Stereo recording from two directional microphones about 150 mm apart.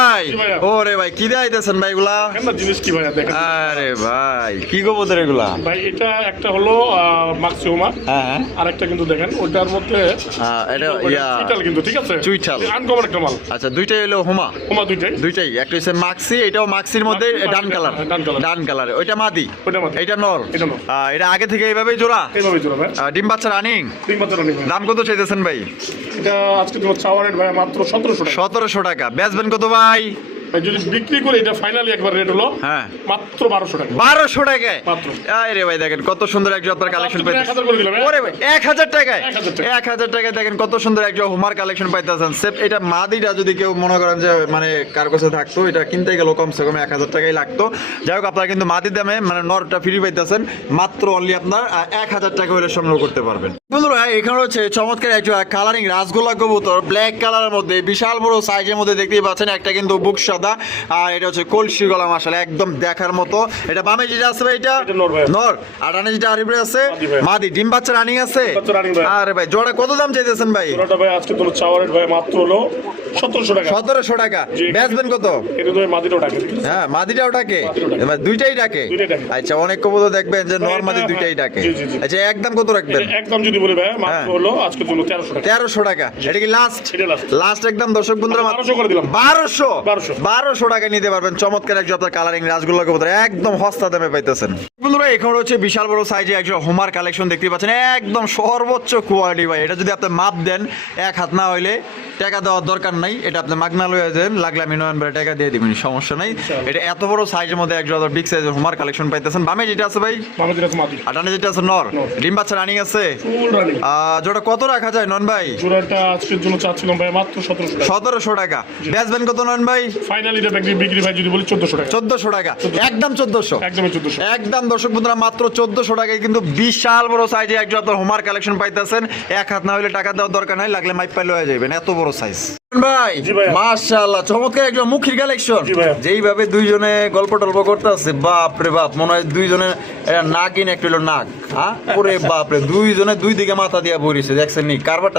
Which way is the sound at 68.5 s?
90° right.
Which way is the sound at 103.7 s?
25° left (ahead or behind).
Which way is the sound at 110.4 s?
90° right.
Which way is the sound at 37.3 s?
75° right (ahead or behind).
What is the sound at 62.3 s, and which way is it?
A man's voice, 20° left (ahead or behind).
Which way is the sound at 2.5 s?
55° right (ahead or behind).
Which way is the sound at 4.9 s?
Centre (ahead or behind).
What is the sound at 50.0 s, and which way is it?
A man's voice, 35° left (ahead or behind).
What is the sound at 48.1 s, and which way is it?
A man's voice, 10° left (ahead or behind).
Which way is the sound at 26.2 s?
90° right.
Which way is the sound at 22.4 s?
90° right.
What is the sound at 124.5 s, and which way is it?
A man's voice, 30° left (ahead or behind).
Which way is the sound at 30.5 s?
65° right (ahead or behind).